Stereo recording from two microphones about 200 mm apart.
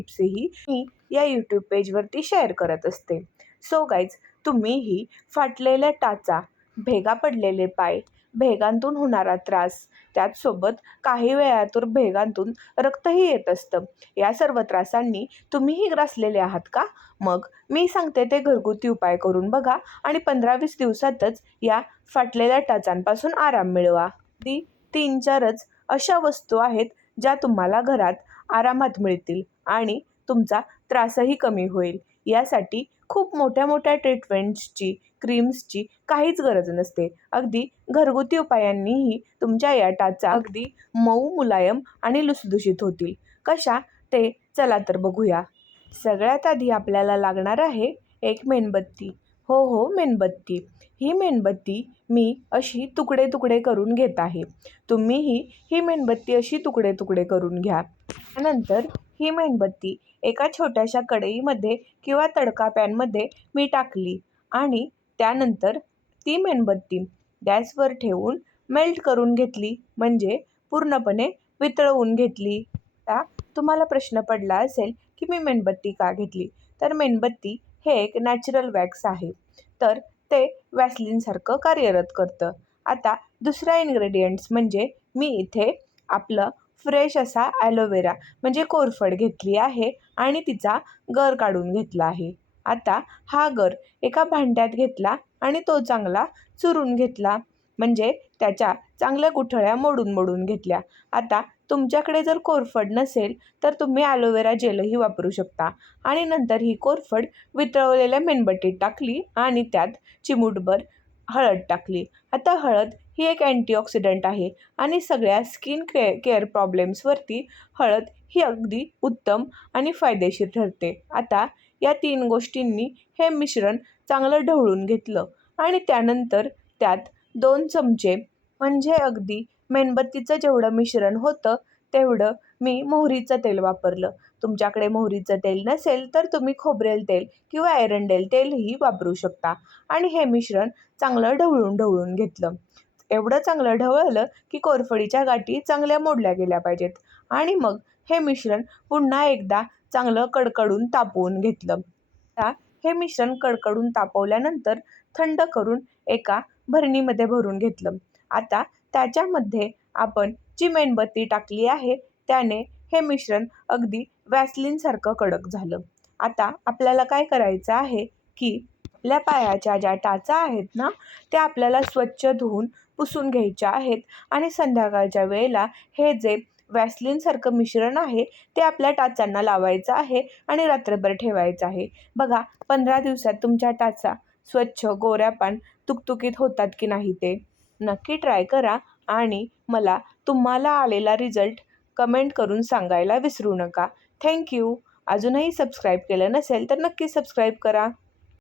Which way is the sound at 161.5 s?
5° left (ahead or behind).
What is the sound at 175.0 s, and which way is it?
Speech, 10° right (ahead or behind).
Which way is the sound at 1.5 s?
15° right (ahead or behind).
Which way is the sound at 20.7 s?
15° right (ahead or behind).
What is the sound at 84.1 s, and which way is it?
Speech, 5° left (ahead or behind).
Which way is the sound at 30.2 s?
5° left (ahead or behind).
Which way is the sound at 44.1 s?
10° left (ahead or behind).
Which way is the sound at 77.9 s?
35° left (ahead or behind).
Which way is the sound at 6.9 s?
10° left (ahead or behind).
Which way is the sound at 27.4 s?
5° left (ahead or behind).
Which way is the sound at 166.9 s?
5° left (ahead or behind).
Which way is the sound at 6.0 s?
15° right (ahead or behind).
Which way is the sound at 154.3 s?
10° right (ahead or behind).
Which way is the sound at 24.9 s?
10° right (ahead or behind).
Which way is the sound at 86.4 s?
Centre (ahead or behind).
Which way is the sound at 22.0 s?
5° left (ahead or behind).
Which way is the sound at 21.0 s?
5° left (ahead or behind).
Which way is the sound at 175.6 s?
5° left (ahead or behind).